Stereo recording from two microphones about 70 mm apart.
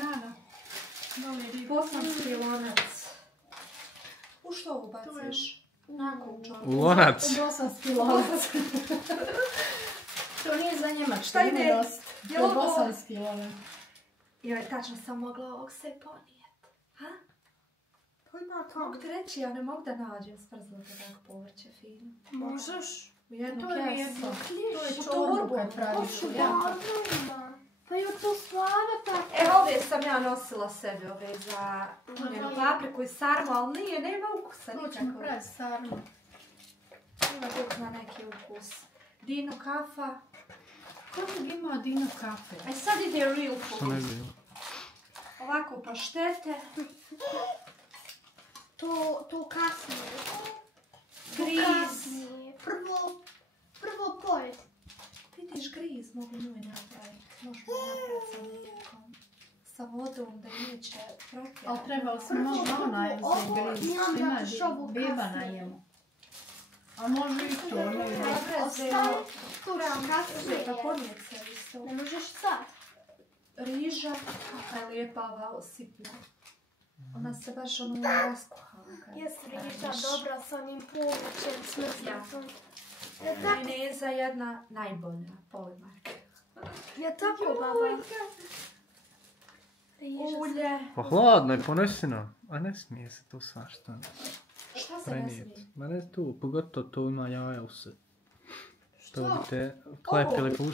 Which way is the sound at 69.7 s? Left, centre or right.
Left.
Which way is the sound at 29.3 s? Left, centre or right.
Centre.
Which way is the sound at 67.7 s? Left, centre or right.
Left.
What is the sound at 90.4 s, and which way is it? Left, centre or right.
A woman's voice, centre.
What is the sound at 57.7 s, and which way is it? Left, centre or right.
A child's voice, left.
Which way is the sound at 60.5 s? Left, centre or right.
Left.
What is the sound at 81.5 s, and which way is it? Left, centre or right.
A woman's voice, centre.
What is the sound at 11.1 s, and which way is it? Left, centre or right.
Speech, centre.